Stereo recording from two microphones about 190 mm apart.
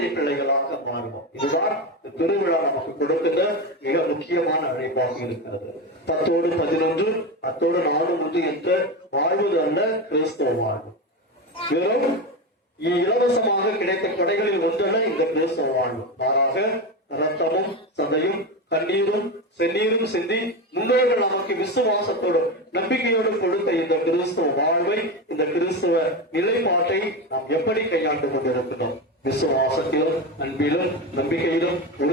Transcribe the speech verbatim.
பிள்ளைகளாக மாறுவோம். இதுதான் திருவிழா நமக்கு கொடுக்கிற மிக முக்கியமான அழைப்பாக இருக்கிறது. பத்தோடு பதினொன்று அத்தோடு நாடு ஒன்று என்ற வாழ்வது அல்ல கிறிஸ்தவ வாழ்வு. வெறும் இலவசமாக கிடைத்த கொடைகளில் ஒன்றல்ல இந்த கிறிஸ்தவ வாழ்வு. மாறாக ரத்தமும் சதையும் கண்ணீரும் செந்நீரும் சிந்தி முன்னோர்கள் நமக்கு விசுவாசத்தோடு நம்பிக்கையோடு கொடுத்த இந்த கிறிஸ்தவ வாழ்வை, இந்த கிறிஸ்தவ நிலைப்பாட்டை நாம் எப்படி கையாண்டு கொண்டிருக்கிறோம்? விசுவாசத்திலும் அன்பிலும் நம்பிக்கையிலும்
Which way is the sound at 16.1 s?
65° left (ahead or behind).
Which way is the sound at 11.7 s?
65° left (ahead or behind).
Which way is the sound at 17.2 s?
65° left (ahead or behind).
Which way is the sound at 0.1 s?
60° left (ahead or behind).